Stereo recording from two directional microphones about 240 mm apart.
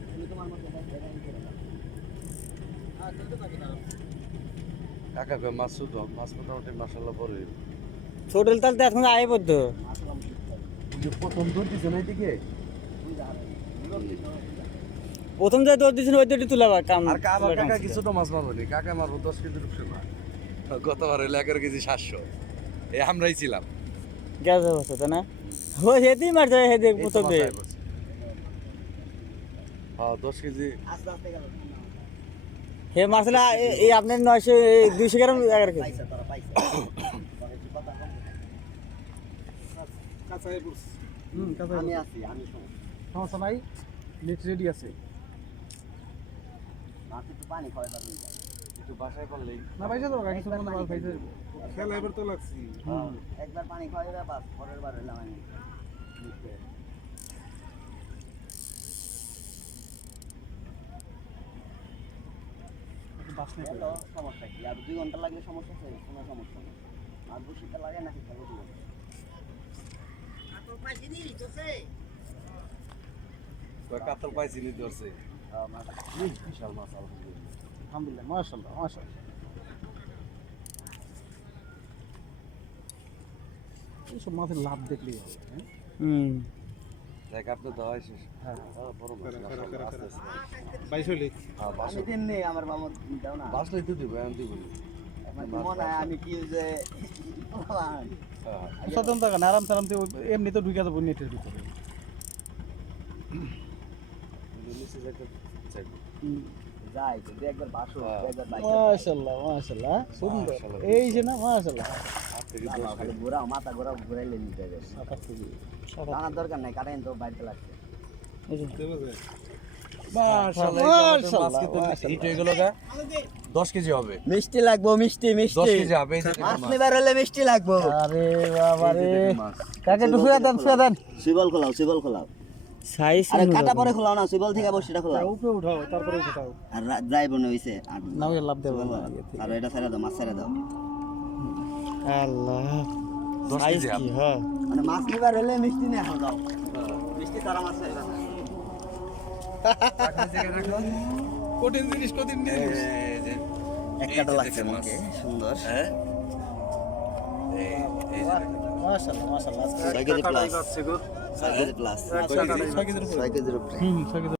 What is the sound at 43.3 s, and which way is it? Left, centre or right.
Speech, right.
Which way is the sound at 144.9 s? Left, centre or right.
Centre.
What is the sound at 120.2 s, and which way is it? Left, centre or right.
Speech, right.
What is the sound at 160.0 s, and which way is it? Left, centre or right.
Mantra, left.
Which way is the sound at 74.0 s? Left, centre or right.
Right.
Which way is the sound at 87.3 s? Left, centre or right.
Right.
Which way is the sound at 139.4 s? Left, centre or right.
Left.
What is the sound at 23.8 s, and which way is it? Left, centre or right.
Vehicle, left.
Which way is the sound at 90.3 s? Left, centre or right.
Left.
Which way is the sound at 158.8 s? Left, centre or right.
Left.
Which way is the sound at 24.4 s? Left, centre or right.
Centre.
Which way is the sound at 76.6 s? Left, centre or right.
Right.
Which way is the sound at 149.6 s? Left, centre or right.
Left.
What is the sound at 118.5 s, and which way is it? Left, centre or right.
Speech, centre.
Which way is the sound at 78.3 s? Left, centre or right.
Right.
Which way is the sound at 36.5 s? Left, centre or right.
Right.